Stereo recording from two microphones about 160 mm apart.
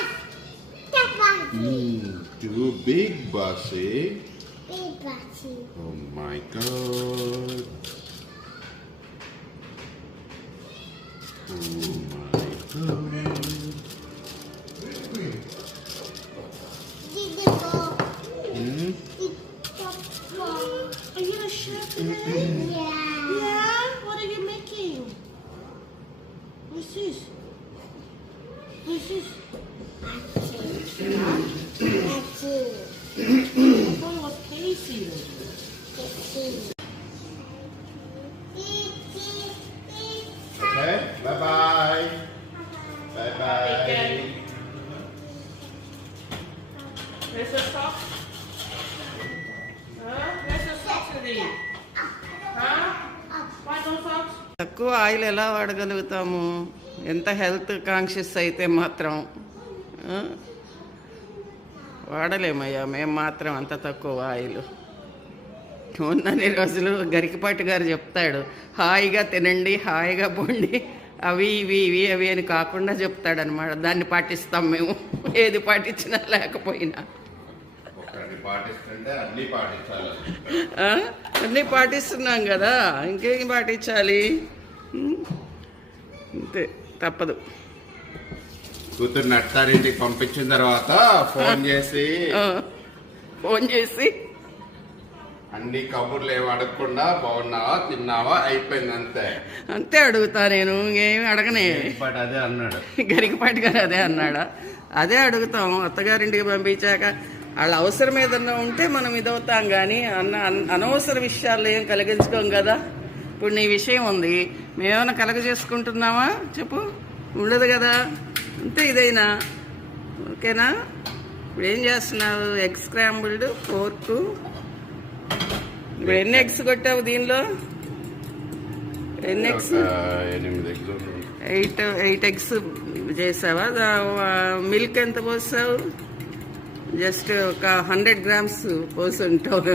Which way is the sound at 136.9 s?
15° left (ahead or behind).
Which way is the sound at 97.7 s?
Centre (ahead or behind).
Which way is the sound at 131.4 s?
10° left (ahead or behind).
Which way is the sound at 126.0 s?
10° left (ahead or behind).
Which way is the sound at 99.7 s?
5° left (ahead or behind).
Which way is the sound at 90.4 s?
50° left (ahead or behind).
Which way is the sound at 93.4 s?
10° left (ahead or behind).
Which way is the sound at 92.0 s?
Centre (ahead or behind).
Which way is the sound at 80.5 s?
5° left (ahead or behind).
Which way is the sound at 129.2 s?
10° left (ahead or behind).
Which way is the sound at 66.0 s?
Centre (ahead or behind).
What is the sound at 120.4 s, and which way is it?
A man's voice, 15° left (ahead or behind).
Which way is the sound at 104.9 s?
20° left (ahead or behind).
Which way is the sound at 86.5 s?
10° left (ahead or behind).